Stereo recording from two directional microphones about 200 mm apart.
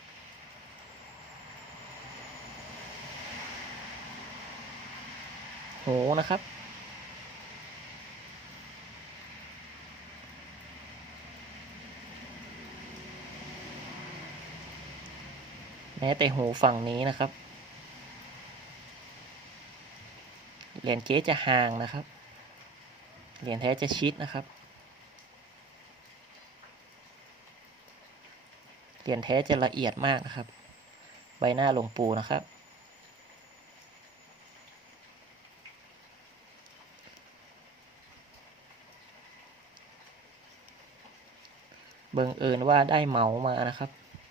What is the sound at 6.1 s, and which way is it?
Speech, 30° right (ahead or behind).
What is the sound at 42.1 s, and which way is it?
Speech, 25° right (ahead or behind).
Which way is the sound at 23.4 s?
25° right (ahead or behind).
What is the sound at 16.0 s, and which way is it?
Speech, 25° right (ahead or behind).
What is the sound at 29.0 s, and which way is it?
Speech, 20° right (ahead or behind).